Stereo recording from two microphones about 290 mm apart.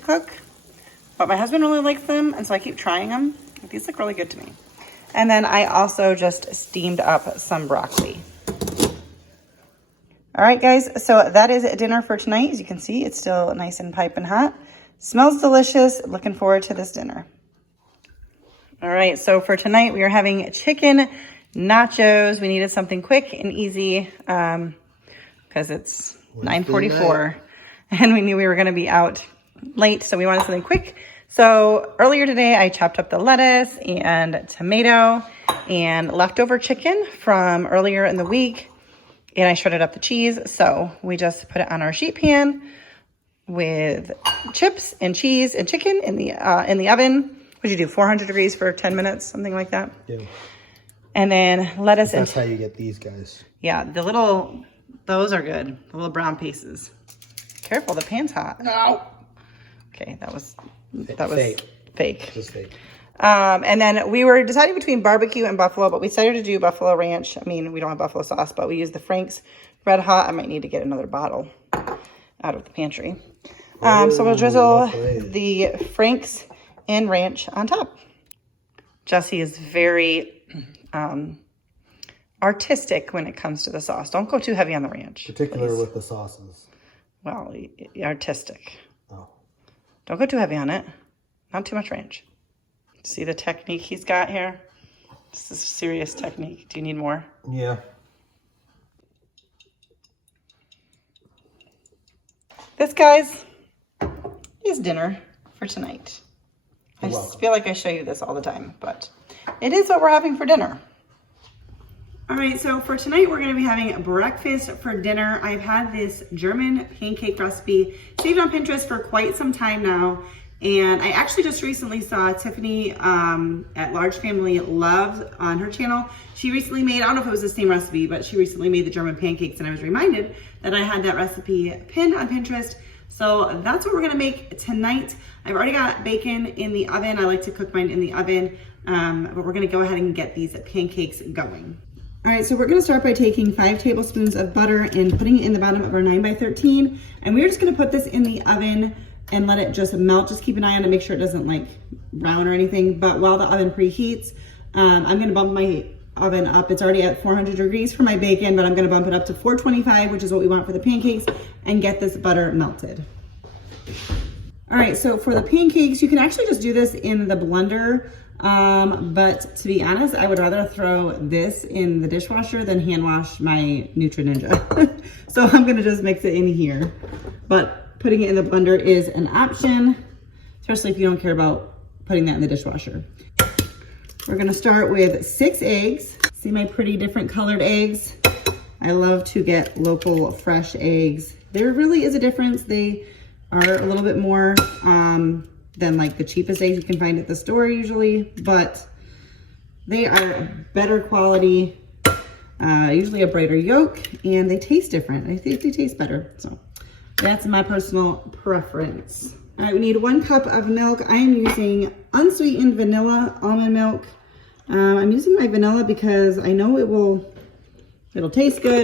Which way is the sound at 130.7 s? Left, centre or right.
Centre.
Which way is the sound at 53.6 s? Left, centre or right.
Centre.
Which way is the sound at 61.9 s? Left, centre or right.
Centre.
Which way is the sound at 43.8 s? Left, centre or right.
Centre.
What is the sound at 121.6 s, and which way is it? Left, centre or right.
A woman's voice, centre.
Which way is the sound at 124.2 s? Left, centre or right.
Right.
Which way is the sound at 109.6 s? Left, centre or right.
Centre.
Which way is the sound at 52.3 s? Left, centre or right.
Right.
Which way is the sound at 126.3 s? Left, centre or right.
Centre.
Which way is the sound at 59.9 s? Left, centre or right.
Centre.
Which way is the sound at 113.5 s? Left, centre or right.
Centre.